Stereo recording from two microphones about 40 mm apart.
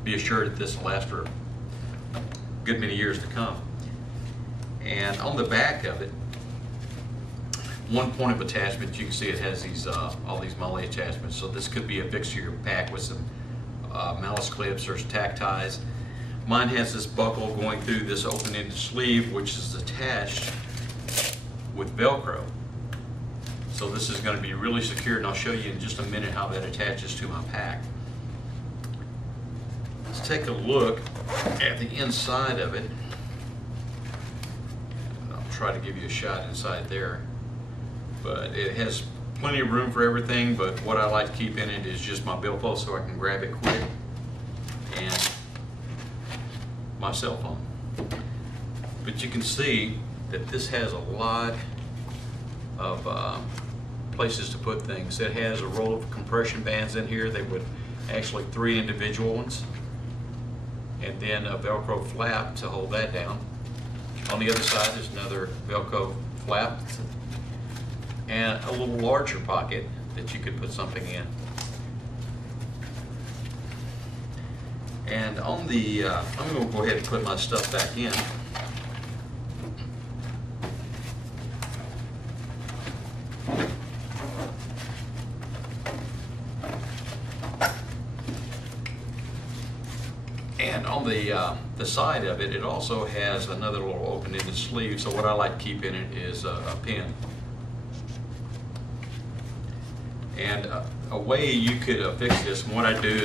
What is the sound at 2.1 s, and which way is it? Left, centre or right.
Speech, centre.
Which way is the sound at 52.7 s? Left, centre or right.
Centre.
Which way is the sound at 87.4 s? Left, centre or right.
Centre.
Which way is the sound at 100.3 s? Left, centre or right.
Centre.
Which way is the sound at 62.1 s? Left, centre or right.
Centre.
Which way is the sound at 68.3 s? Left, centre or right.
Centre.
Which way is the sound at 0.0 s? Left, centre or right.
Centre.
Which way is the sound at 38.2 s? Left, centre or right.
Centre.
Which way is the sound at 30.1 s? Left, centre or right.
Centre.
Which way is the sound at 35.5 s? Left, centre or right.
Centre.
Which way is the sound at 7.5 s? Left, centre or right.
Centre.